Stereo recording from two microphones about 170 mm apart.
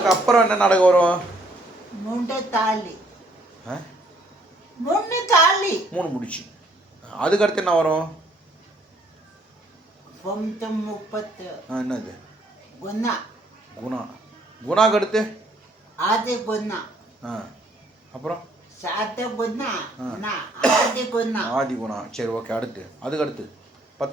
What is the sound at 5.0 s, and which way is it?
Speech, 15° left (ahead or behind).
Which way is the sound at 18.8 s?
15° left (ahead or behind).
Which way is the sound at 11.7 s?
5° left (ahead or behind).